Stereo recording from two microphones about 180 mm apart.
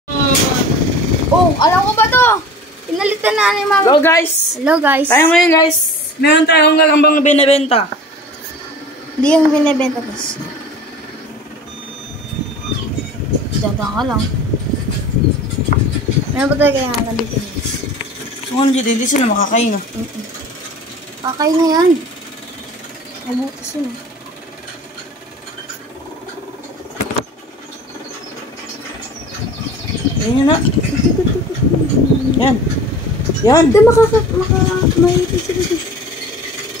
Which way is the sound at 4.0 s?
10° left (ahead or behind).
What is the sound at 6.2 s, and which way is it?
A man's voice, 70° left (ahead or behind).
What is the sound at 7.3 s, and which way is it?
A man's voice, 35° left (ahead or behind).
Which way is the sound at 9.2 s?
5° left (ahead or behind).